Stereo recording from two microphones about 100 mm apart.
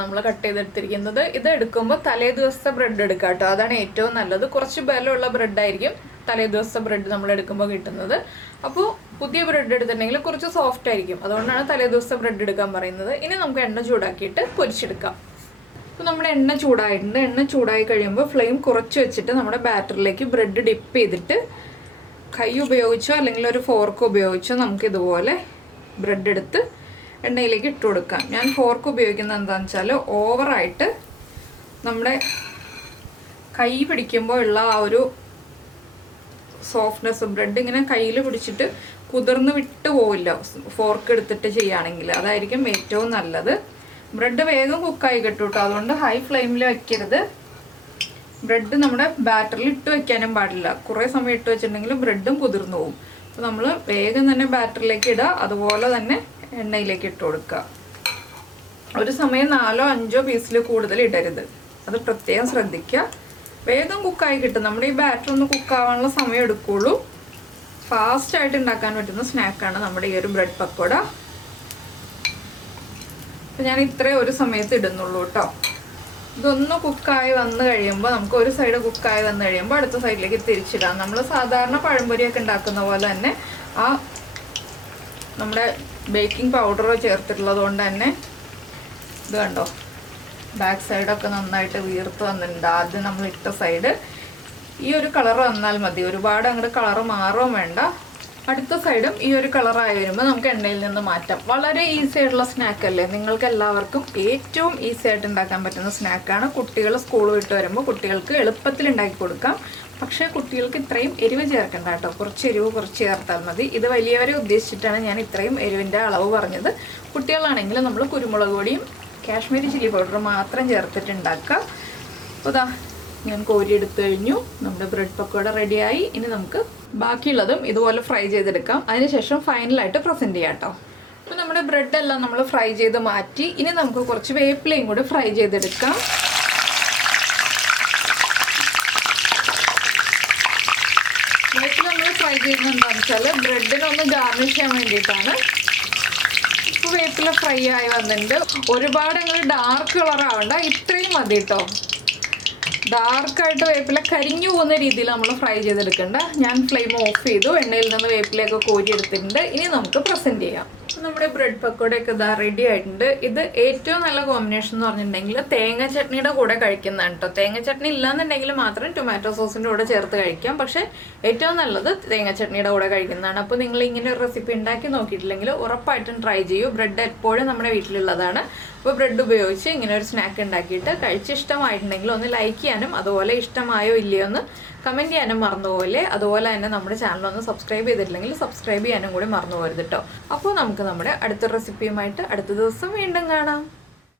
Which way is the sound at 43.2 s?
20° left (ahead or behind).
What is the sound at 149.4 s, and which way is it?
Speech, 40° left (ahead or behind).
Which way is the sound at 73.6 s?
20° left (ahead or behind).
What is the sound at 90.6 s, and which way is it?
A woman's voice, 15° left (ahead or behind).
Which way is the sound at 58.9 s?
15° left (ahead or behind).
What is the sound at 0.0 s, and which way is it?
A woman's voice, 30° left (ahead or behind).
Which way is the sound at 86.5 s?
35° left (ahead or behind).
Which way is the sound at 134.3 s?
40° left (ahead or behind).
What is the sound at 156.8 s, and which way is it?
Speech, 5° left (ahead or behind).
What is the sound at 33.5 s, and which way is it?
Speech, 20° left (ahead or behind).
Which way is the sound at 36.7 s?
25° left (ahead or behind).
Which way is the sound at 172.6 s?
30° left (ahead or behind).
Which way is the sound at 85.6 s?
25° left (ahead or behind).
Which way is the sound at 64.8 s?
20° left (ahead or behind).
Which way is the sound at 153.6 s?
40° left (ahead or behind).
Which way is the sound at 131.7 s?
40° left (ahead or behind).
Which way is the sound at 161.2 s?
30° left (ahead or behind).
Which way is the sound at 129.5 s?
50° left (ahead or behind).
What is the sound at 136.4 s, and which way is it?
Frying, centre (ahead or behind).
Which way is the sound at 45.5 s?
10° left (ahead or behind).